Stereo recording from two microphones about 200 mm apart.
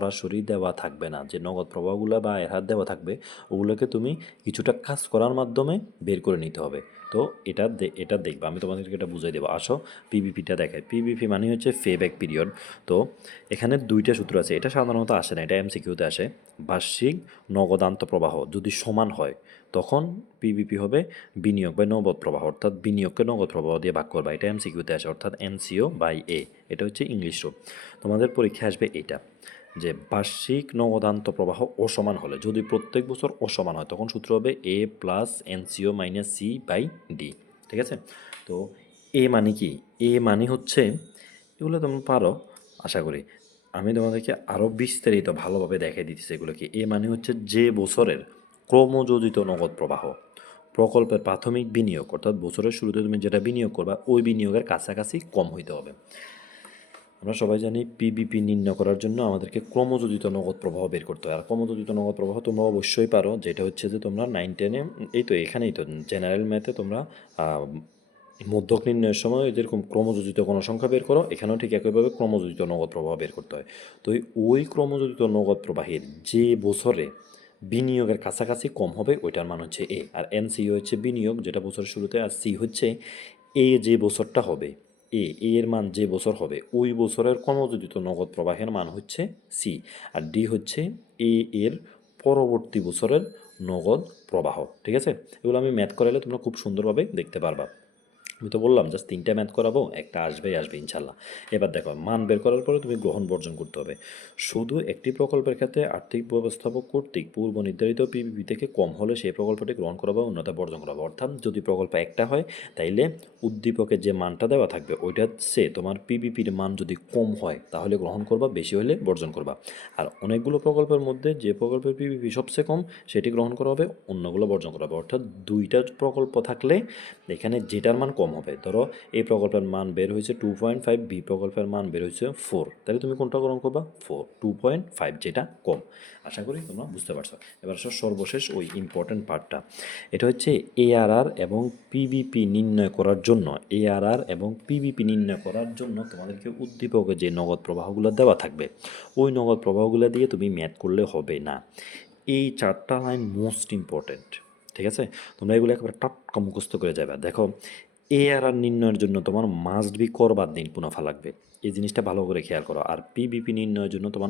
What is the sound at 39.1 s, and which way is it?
Speech, 50° left (ahead or behind).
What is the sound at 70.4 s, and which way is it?
Speech, 30° left (ahead or behind).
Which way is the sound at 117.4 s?
25° left (ahead or behind).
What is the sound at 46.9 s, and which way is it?
Speech, 45° left (ahead or behind).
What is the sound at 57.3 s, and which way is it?
Speech, 30° left (ahead or behind).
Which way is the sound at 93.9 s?
30° left (ahead or behind).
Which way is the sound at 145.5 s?
50° left (ahead or behind).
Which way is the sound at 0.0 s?
20° left (ahead or behind).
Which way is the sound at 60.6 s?
35° left (ahead or behind).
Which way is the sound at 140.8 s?
25° left (ahead or behind).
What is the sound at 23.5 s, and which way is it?
Speech, 40° left (ahead or behind).